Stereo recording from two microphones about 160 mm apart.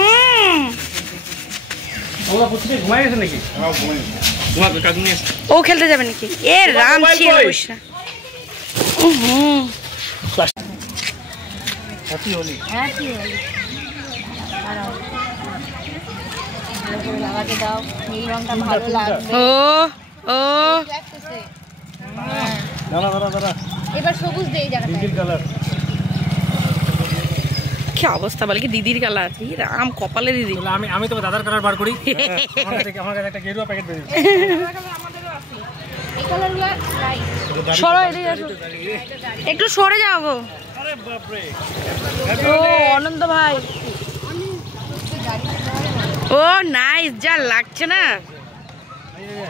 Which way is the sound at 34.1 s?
20° right (ahead or behind).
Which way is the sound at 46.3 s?
10° right (ahead or behind).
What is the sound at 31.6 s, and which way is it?
Speech, 30° right (ahead or behind).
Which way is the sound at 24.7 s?
Centre (ahead or behind).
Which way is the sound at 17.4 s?
10° left (ahead or behind).